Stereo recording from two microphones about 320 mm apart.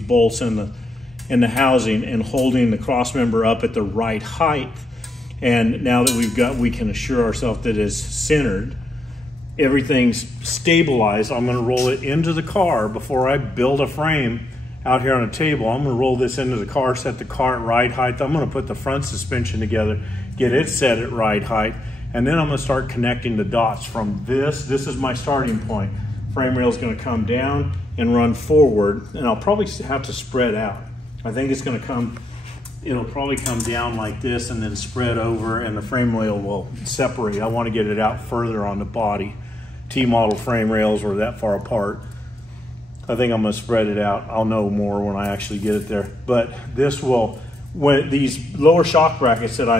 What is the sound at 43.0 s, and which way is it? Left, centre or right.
A man's voice, centre.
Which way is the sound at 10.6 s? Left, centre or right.
Centre.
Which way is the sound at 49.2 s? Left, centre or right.
Centre.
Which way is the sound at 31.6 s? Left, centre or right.
Centre.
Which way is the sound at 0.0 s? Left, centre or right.
Centre.